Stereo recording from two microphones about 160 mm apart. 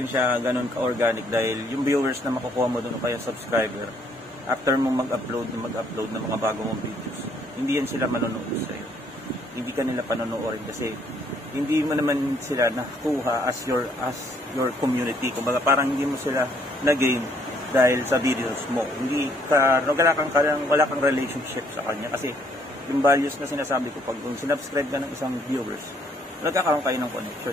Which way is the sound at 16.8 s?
20° right (ahead or behind).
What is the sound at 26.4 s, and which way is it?
A man's voice, 20° right (ahead or behind).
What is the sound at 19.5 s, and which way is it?
A man's voice, 15° right (ahead or behind).